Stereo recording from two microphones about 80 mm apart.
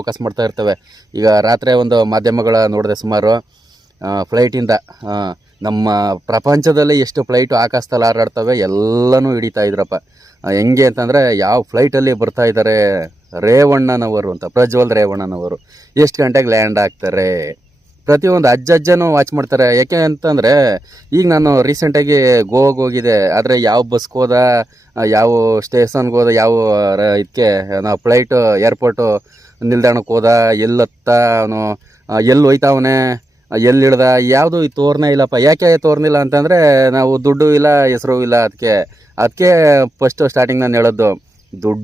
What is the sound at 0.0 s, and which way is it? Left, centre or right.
Speech, right.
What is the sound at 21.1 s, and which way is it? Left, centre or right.
Speech, right.